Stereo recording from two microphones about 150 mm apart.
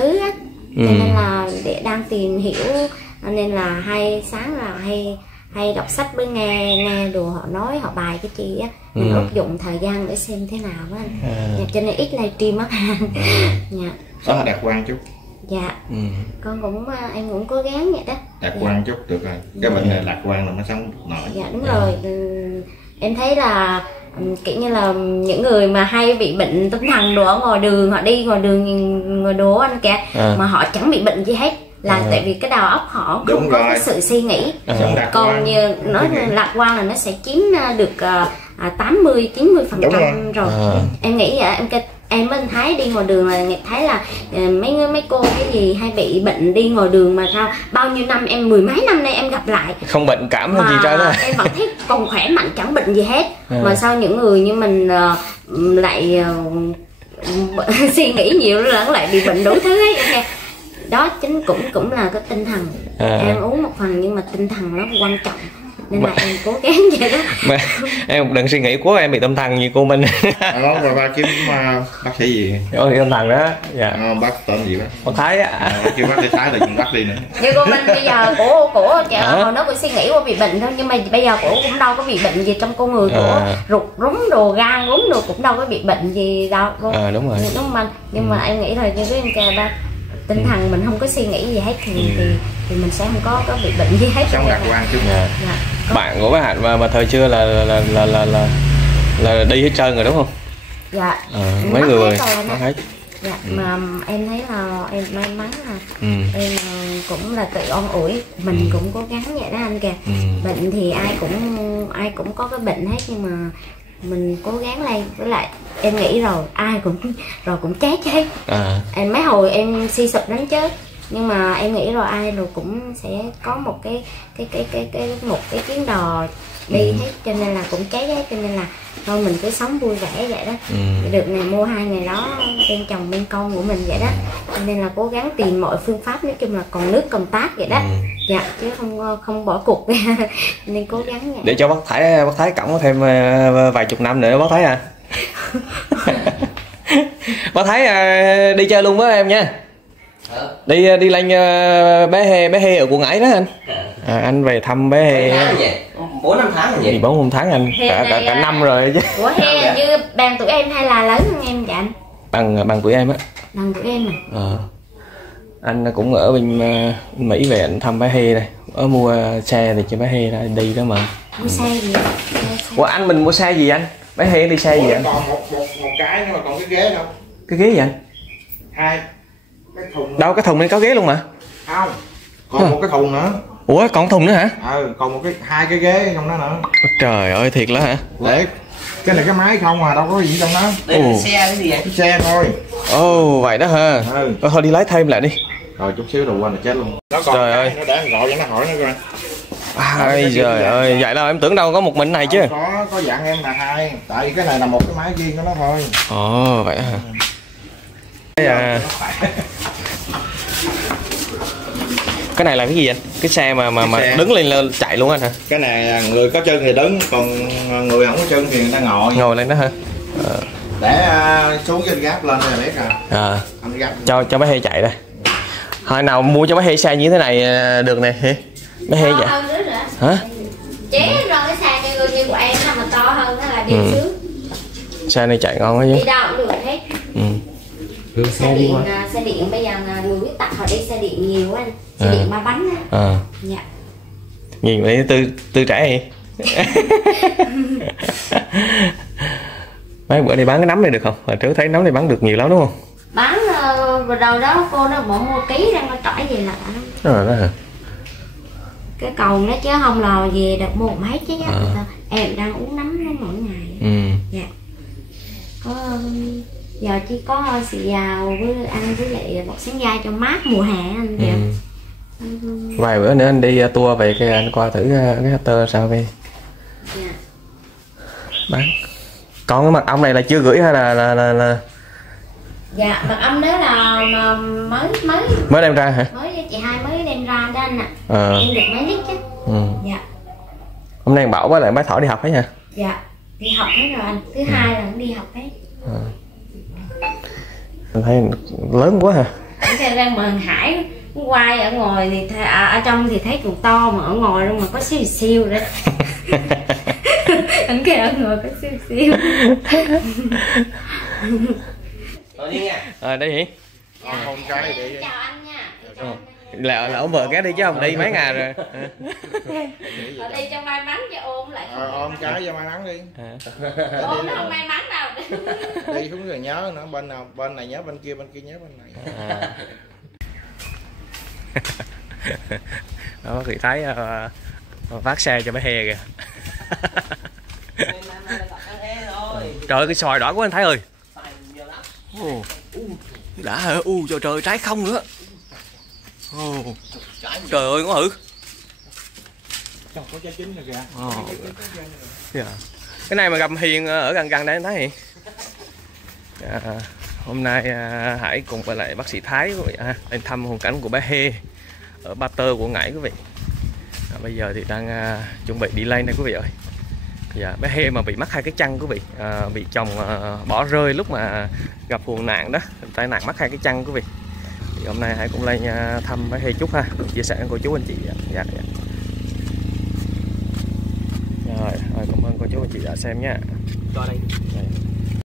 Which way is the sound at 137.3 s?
10° left (ahead or behind).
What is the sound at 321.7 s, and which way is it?
Speech, 45° left (ahead or behind).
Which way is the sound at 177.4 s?
20° left (ahead or behind).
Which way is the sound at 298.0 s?
15° left (ahead or behind).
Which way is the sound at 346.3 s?
15° right (ahead or behind).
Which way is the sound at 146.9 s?
Centre (ahead or behind).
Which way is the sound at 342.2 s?
5° right (ahead or behind).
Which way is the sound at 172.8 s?
25° left (ahead or behind).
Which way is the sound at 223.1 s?
15° left (ahead or behind).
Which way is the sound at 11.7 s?
15° left (ahead or behind).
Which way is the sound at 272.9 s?
15° left (ahead or behind).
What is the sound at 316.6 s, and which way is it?
A man's voice, 15° right (ahead or behind).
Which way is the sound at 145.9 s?
Centre (ahead or behind).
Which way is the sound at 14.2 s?
90° left.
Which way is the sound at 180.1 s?
15° left (ahead or behind).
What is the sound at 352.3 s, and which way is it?
Speech, 20° left (ahead or behind).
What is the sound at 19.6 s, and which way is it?
A man's voice, 90° left.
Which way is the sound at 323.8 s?
60° right (ahead or behind).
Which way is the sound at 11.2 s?
Centre (ahead or behind).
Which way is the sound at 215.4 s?
65° left (ahead or behind).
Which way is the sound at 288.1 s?
10° left (ahead or behind).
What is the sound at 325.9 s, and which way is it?
A man's voice, 35° left (ahead or behind).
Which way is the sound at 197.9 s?
60° left (ahead or behind).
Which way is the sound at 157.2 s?
10° left (ahead or behind).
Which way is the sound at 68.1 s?
Centre (ahead or behind).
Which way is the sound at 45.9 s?
10° left (ahead or behind).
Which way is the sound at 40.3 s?
5° left (ahead or behind).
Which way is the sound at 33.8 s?
10° left (ahead or behind).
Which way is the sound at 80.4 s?
15° left (ahead or behind).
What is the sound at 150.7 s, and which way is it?
Speech, 10° right (ahead or behind).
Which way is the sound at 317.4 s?
15° right (ahead or behind).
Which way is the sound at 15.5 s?
5° left (ahead or behind).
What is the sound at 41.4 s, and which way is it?
Speech, 15° left (ahead or behind).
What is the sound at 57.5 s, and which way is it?
A woman's voice, 5° left (ahead or behind).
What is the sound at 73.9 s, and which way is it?
Speech, 90° left.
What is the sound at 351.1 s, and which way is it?
Bird, 10° right (ahead or behind).